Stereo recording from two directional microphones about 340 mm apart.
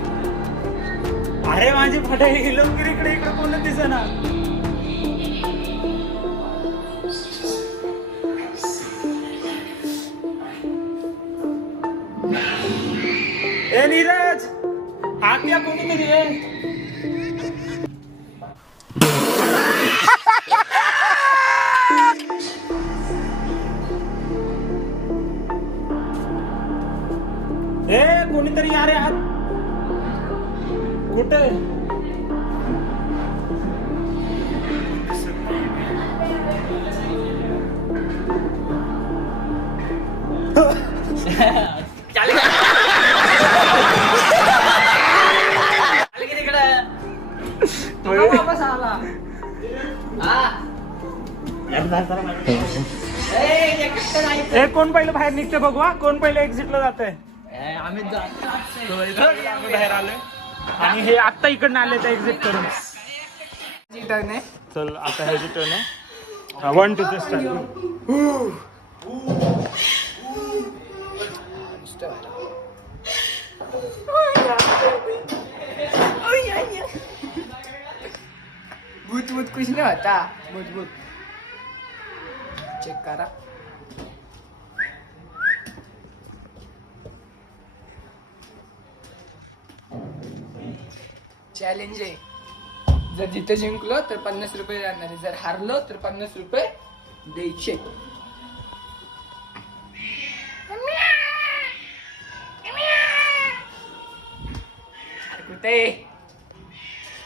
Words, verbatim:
अरे माझी फटाई लवकर इकडे इकडे कोण दिसेना. ए नीरज आत्या कोणीतरी आहे. ए कोणीतरी या रे आत. कुठे वापस आला. ए कोण पहिलं बाहेर निघते बघू. कोण पहिलं एक्झिटला जात आहे. आम्ही बाहेर आलोय आणि हे आत्ता इकडनं आले तर एक्झिट करून. चल आता ह्याची टर्न आहे. One two three start. भूत भूत कुछ नहीं होता. भूत भूत चेक करा. चॅलेंज आहे. जर जिथे जिंकलो तर पन्नास रुपये जाणार आहे. जर हारलो तर पन्नास रुपये द्यायचे. कुठे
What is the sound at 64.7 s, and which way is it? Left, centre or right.
A man's voice, centre.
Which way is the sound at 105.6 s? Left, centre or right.
Centre.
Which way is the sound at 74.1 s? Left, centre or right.
Centre.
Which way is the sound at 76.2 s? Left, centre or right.
Centre.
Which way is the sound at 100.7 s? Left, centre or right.
Centre.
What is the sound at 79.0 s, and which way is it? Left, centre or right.
A man's voice, centre.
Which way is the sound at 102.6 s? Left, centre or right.
Centre.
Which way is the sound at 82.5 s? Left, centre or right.
Centre.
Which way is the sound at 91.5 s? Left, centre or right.
Centre.